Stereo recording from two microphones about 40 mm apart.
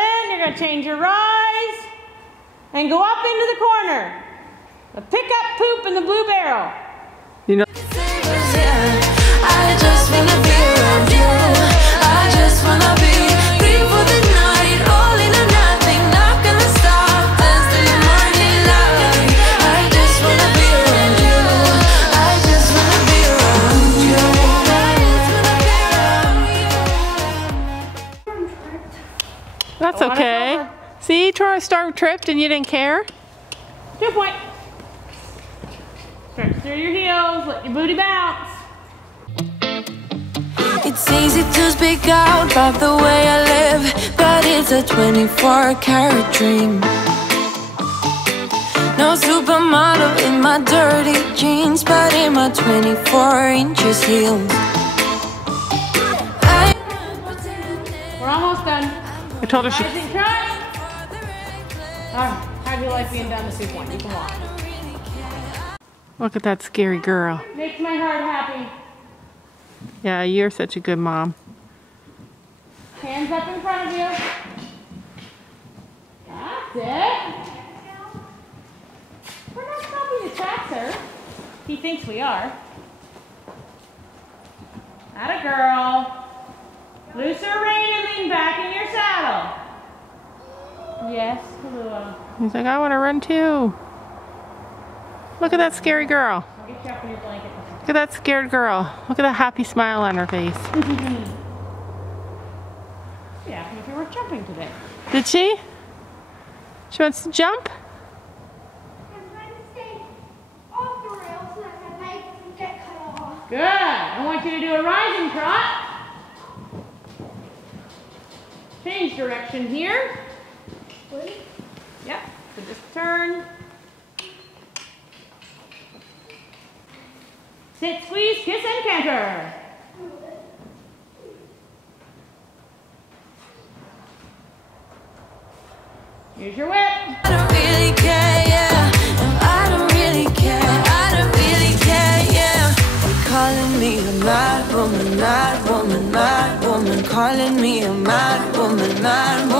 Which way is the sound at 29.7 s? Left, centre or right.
Centre.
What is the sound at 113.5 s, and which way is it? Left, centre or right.
Speech, left.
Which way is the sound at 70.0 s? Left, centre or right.
Left.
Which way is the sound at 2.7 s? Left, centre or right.
Right.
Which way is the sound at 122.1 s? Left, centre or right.
Left.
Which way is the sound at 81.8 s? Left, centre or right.
Left.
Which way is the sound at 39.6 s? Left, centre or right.
Centre.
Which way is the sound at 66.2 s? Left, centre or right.
Centre.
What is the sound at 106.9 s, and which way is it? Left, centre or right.
Speech, centre.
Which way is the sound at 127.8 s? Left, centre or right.
Left.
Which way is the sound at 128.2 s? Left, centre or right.
Left.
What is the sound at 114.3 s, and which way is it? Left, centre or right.
A woman's voice, centre.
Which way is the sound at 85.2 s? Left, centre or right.
Left.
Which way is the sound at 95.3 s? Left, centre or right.
Centre.